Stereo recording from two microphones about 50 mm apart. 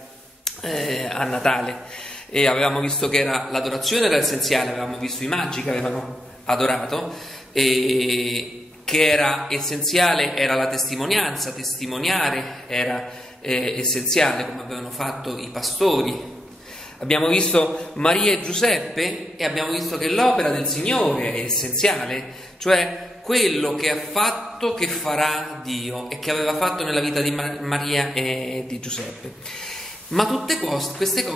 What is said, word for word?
eh, a Natale, e avevamo visto che era l'adorazione era essenziale, avevamo visto i magi che avevano adorato, e che era essenziale era la testimonianza, testimoniare era eh, essenziale, come avevano fatto i pastori. Abbiamo visto Maria e Giuseppe e abbiamo visto che l'opera del Signore è essenziale, cioè quello che ha fatto, che farà Dio e che aveva fatto nella vita di Maria e di Giuseppe. Ma tutte queste cose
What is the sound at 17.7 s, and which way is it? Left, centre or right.
Mantra, left.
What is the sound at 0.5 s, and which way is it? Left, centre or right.
Speech, centre.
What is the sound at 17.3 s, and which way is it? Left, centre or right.
A man's voice, centre.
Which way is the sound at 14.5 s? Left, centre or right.
Centre.